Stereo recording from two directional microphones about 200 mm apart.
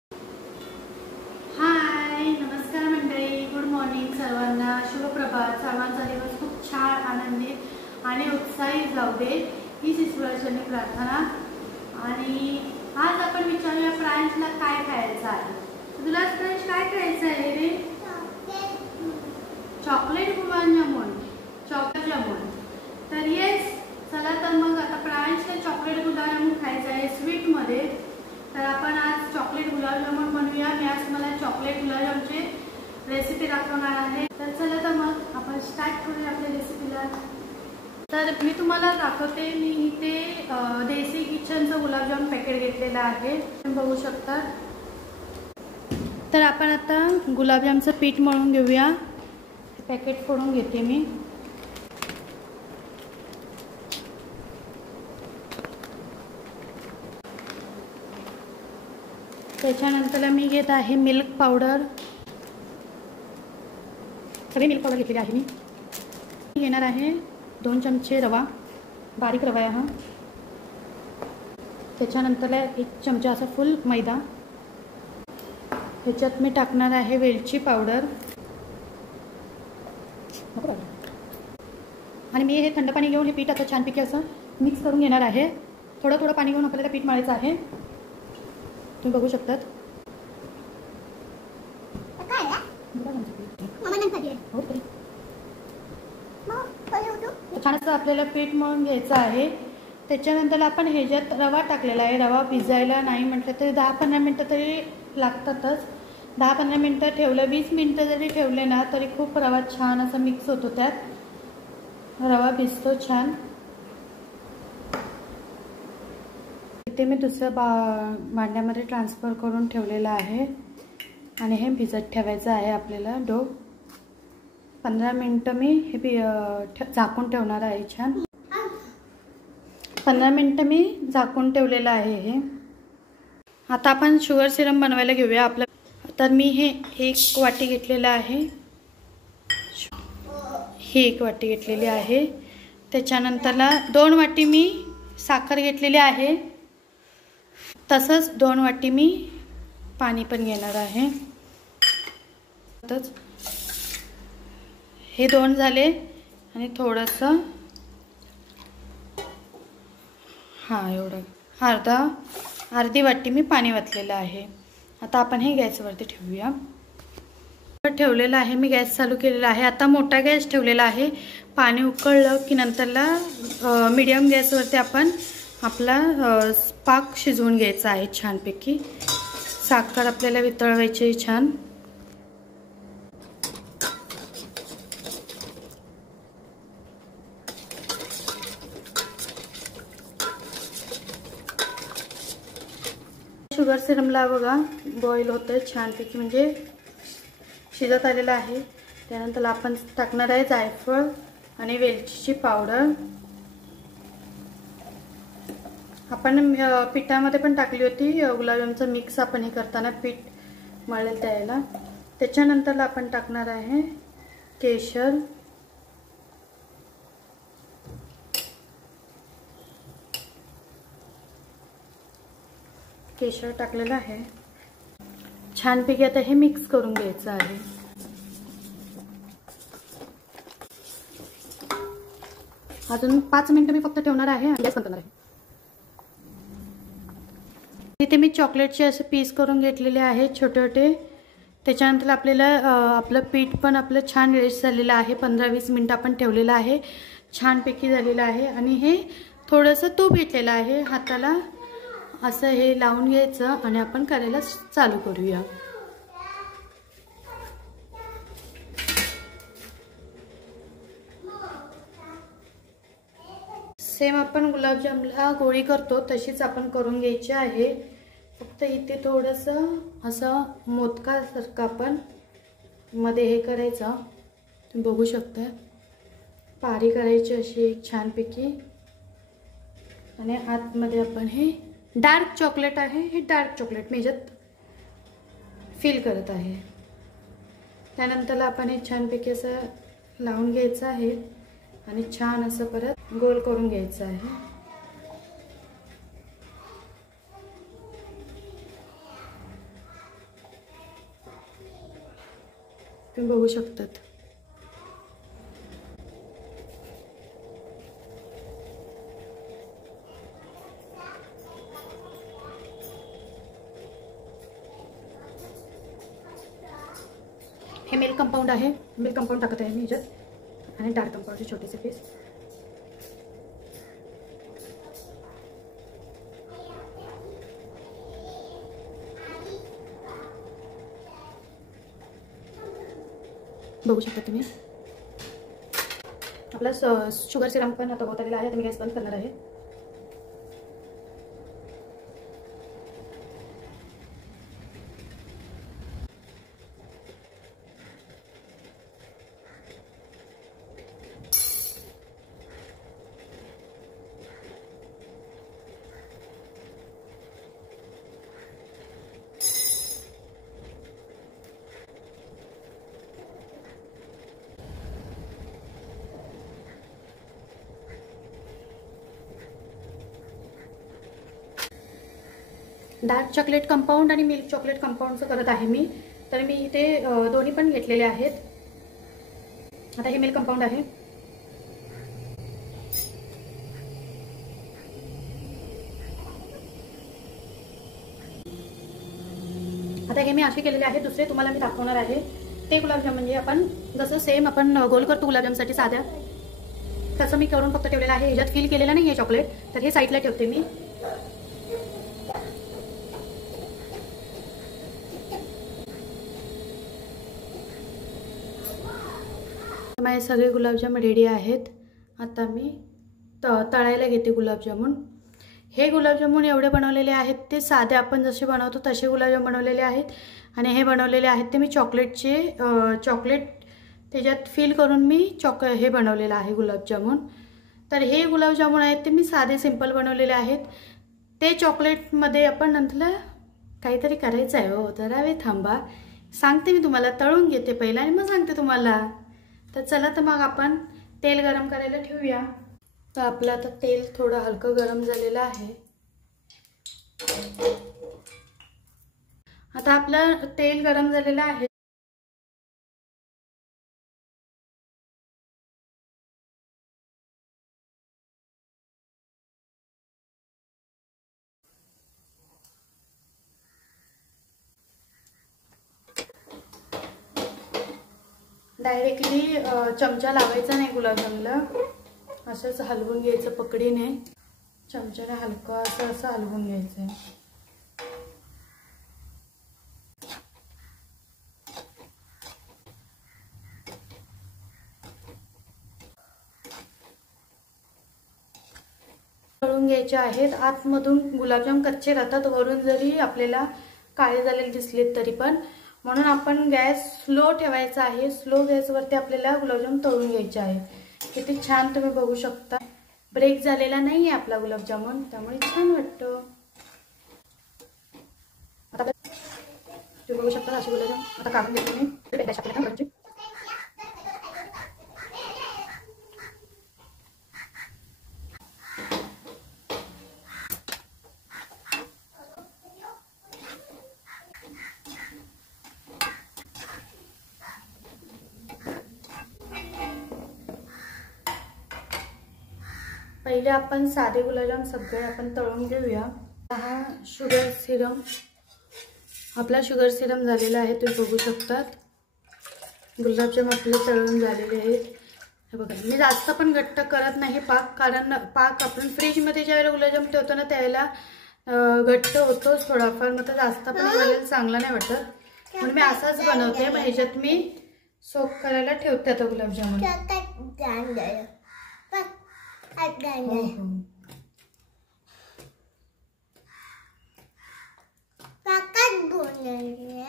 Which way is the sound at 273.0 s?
40° left (ahead or behind).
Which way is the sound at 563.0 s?
50° left (ahead or behind).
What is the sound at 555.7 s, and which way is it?
A woman's voice, 50° left (ahead or behind).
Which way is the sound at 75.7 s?
15° left (ahead or behind).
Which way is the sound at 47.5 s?
35° left (ahead or behind).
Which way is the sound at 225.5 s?
10° left (ahead or behind).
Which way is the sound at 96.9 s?
15° left (ahead or behind).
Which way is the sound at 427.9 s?
60° left (ahead or behind).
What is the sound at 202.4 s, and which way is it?
A woman's voice, 20° left (ahead or behind).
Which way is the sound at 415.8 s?
60° left (ahead or behind).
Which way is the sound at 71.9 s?
20° left (ahead or behind).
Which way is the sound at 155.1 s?
5° left (ahead or behind).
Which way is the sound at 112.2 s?
25° left (ahead or behind).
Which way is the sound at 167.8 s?
5° left (ahead or behind).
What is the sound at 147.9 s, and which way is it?
Speech, 5° left (ahead or behind).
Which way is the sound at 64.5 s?
35° left (ahead or behind).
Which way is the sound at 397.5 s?
50° left (ahead or behind).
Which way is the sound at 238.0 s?
45° left (ahead or behind).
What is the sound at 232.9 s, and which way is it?
Speech, 20° left (ahead or behind).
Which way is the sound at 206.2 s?
15° left (ahead or behind).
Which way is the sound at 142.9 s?
Centre (ahead or behind).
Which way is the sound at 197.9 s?
20° left (ahead or behind).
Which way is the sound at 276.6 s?
45° left (ahead or behind).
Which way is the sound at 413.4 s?
55° left (ahead or behind).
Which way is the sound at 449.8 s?
55° left (ahead or behind).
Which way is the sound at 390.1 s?
45° left (ahead or behind).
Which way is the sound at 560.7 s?
50° left (ahead or behind).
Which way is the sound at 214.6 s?
15° left (ahead or behind).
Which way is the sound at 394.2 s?
45° left (ahead or behind).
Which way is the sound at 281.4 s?
50° left (ahead or behind).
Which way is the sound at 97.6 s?
25° left (ahead or behind).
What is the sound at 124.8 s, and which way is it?
A woman's voice, 10° left (ahead or behind).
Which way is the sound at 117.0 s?
10° left (ahead or behind).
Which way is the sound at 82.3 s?
40° left (ahead or behind).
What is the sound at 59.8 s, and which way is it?
A woman's voice, 40° left (ahead or behind).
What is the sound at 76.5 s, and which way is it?
A woman's voice, 35° left (ahead or behind).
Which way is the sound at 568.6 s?
50° left (ahead or behind).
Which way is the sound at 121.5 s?
10° left (ahead or behind).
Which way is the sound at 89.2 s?
35° left (ahead or behind).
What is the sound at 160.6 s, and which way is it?
Speech, 5° left (ahead or behind).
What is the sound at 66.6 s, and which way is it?
A woman's voice, 40° left (ahead or behind).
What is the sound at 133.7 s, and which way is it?
A woman's voice, 5° left (ahead or behind).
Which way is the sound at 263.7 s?
45° left (ahead or behind).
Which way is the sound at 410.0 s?
55° left (ahead or behind).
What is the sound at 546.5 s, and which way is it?
A woman's voice, 50° left (ahead or behind).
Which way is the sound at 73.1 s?
30° left (ahead or behind).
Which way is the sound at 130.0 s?
15° left (ahead or behind).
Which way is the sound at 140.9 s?
5° left (ahead or behind).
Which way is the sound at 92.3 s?
10° left (ahead or behind).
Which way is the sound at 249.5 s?
55° left (ahead or behind).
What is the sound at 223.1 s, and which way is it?
Speech, 15° left (ahead or behind).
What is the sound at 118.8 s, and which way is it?
A woman's voice, 10° left (ahead or behind).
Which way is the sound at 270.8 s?
45° left (ahead or behind).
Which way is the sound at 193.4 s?
10° left (ahead or behind).